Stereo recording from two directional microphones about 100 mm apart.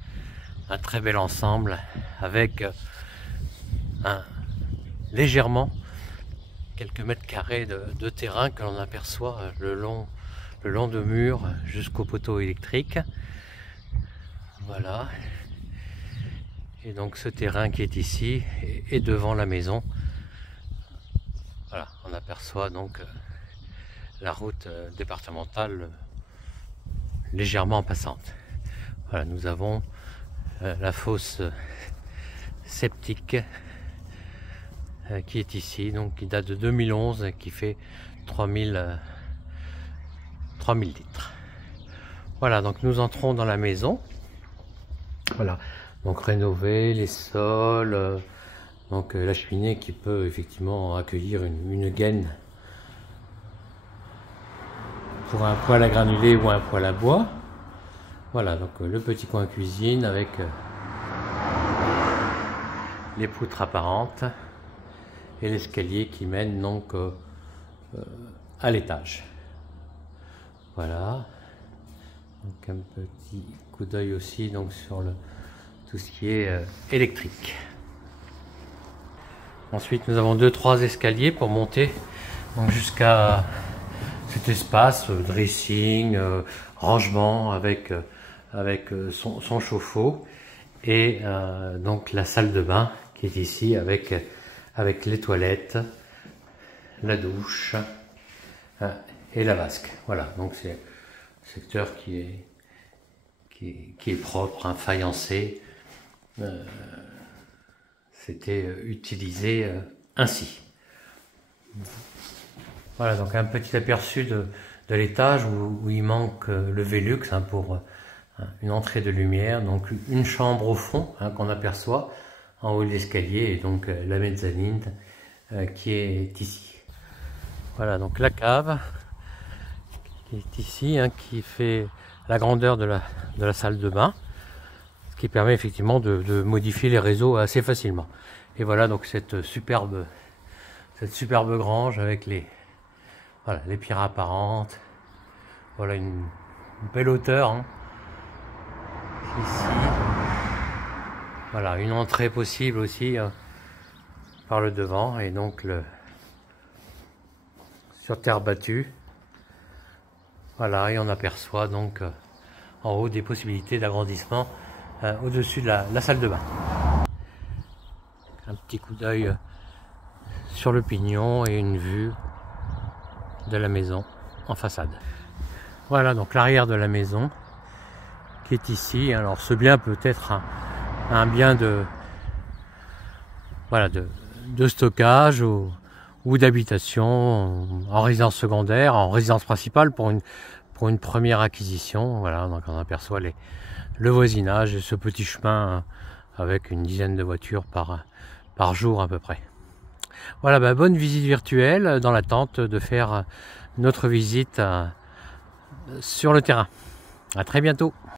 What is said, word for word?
Un très bel ensemble avec un, légèrement quelques mètres carrés de, de terrain que l'on aperçoit le long, le long de murs jusqu'au poteau électrique. Voilà. Et donc ce terrain qui est ici est, est devant la maison. Voilà, on aperçoit donc la route départementale légèrement passante. Voilà, nous avons la fosse septique qui est ici, donc qui date de deux mille onze et qui fait trois mille litres. Voilà, donc nous entrons dans la maison. Voilà, donc rénover les sols, donc la cheminée qui peut effectivement accueillir une, une gaine pour un poêle à granulés ou un poêle à bois. Voilà, donc le petit coin cuisine avec les poutres apparentes et l'escalier qui mène donc euh, à l'étage. Voilà, donc un petit coup d'œil aussi donc sur le, tout ce qui est euh, électrique. Ensuite, nous avons deux trois escaliers pour monter jusqu'à cet espace euh, dressing, euh, rangement avec euh, avec euh, son, son chauffe-eau et euh, donc la salle de bain qui est ici avec avec les toilettes, la douche euh, et la vasque. Voilà, donc c'est un secteur qui est qui est, qui est propre, hein, faïencé. Euh, c'était utilisé euh, ainsi. Voilà, donc un petit aperçu de, de l'étage où, où il manque le Velux, hein, pour hein, une entrée de lumière, donc une chambre au fond, hein, qu'on aperçoit en haut de l'escalier, et donc euh, la mezzanine euh, qui est ici. Voilà, donc la cave qui est ici, hein, qui fait la grandeur de la, de la salle de bain, ce qui permet effectivement de, de modifier les réseaux assez facilement. Et voilà donc cette superbe, cette superbe grange avec les, voilà, les pierres apparentes. Voilà une, une belle hauteur, hein. Ici, voilà une entrée possible aussi, hein, par le devant, et donc le sur terre battue. Voilà, et on aperçoit donc euh, en haut des possibilités d'agrandissement euh, au-dessus de la, la salle de bain. Un petit coup d'œil euh, sur le pignon et une vue de la maison en façade. Voilà donc l'arrière de la maison qui est ici. Alors ce bien peut être un, un bien de voilà de, de stockage ou, ou d'habitation en résidence secondaire, en résidence principale pour une pour une première acquisition. Voilà, donc on aperçoit les, le voisinage et ce petit chemin avec une dizaine de voitures par par jour à peu près. Voilà, bah, bonne visite virtuelle dans l'attente de faire notre visite à, sur le terrain. À très bientôt.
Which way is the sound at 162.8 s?
15° right (ahead or behind).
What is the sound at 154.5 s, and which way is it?
Speech, 25° left (ahead or behind).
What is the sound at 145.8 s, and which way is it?
A man's voice, 25° right (ahead or behind).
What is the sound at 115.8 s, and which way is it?
Speech, 25° right (ahead or behind).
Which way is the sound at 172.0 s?
25° left (ahead or behind).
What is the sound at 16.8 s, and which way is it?
Speech, 5° left (ahead or behind).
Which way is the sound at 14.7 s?
Centre (ahead or behind).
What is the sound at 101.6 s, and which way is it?
Speech, 10° left (ahead or behind).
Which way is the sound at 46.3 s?
30° left (ahead or behind).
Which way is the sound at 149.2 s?
30° right (ahead or behind).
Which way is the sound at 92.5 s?
25° left (ahead or behind).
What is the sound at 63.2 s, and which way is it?
Speech, 15° left (ahead or behind).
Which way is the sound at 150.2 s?
10° left (ahead or behind).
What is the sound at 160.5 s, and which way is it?
Speech, 30° left (ahead or behind).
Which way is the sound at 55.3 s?
40° left (ahead or behind).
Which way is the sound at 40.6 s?
5° left (ahead or behind).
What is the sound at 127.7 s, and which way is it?
Speech, 5° left (ahead or behind).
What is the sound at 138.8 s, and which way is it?
A man's voice, centre (ahead or behind).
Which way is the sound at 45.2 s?
25° left (ahead or behind).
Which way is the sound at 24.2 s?
Centre (ahead or behind).